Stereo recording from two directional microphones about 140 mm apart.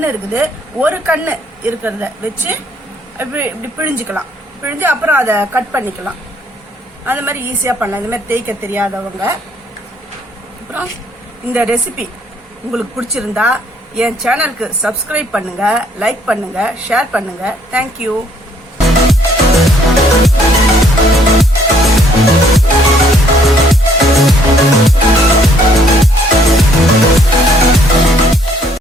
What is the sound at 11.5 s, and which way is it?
A man's voice, 10° right (ahead or behind).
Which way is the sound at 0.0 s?
15° right (ahead or behind).